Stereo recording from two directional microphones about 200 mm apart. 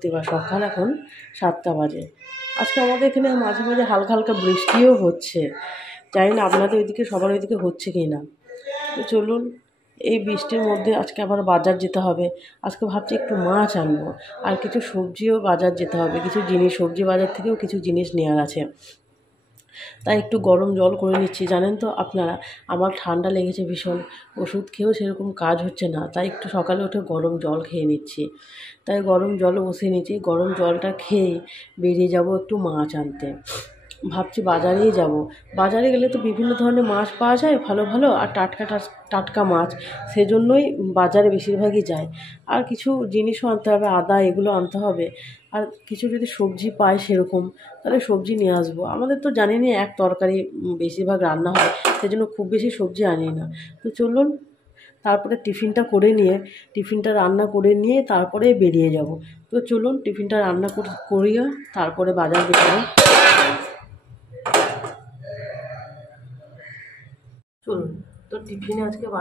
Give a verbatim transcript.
এবার সকাল এখন সাতটা বাজে। আজকে আমাদের এখানে মাঝে মাঝে হালকা হালকা বৃষ্টিও হচ্ছে, জানি না আপনাদের ওইদিকে সবার ওইদিকে হচ্ছে কি না। তো চলুন, এই বৃষ্টির মধ্যে আজকে আবার বাজার যেতে হবে। আজকে ভাবছি একটু মাছ আনবো, আর কিছু সবজিও বাজার যেতে হবে, কিছু জিনিস সবজি বাজার থেকেও কিছু জিনিস নেওয়ার আছে। তাই একটু গরম জল করে নিচ্ছি। জানেন তো আপনারা, আমার ঠান্ডা লেগেছে ভীষণ, ওষুধ খেয়েও সেরকম কাজ হচ্ছে না, তাই একটু সকালে উঠে গরম জল খেয়ে নিচ্ছি। তাই গরম জল বসিয়ে নিচ্ছি, গরম জলটা খেয়ে বেরিয়ে যাব একটু মাছ আনতে। ভাবছি বাজারেই যাব। বাজারে গেলে তো বিভিন্ন ধরনের মাছ পাওয়া যায়, ভালো ভালো আর টাটকা টাটকা মাছ, সেজন্যই বাজারে বেশিরভাগই যায়। আর কিছু জিনিসও আনতে হবে, আদা এগুলো আনতে হবে, আর কিছু যদি সবজি পাই সেরকম, তাহলে সবজি নিয়ে আসবো। আমাদের তো জানিনি এক তরকারি বেশিরভাগ রান্না হয়, সেজন্য খুব বেশি সবজি আনি না। তো চলুন, তারপরে টিফিনটা করে নিয়ে টিফিনটা রান্না করে নিয়ে তারপরে বেরিয়ে যাব। তো চলুন, টিফিনটা রান্না করিয়ে তারপরে বাজার বেরোবো। চলুন, তো টিফিনে আজকে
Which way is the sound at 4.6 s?
5° left (ahead or behind).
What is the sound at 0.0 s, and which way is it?
A woman's voice, centre (ahead or behind).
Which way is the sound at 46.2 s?
25° left (ahead or behind).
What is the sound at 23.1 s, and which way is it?
A woman's voice, centre (ahead or behind).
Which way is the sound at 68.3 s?
15° left (ahead or behind).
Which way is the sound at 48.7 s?
15° left (ahead or behind).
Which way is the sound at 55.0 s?
15° left (ahead or behind).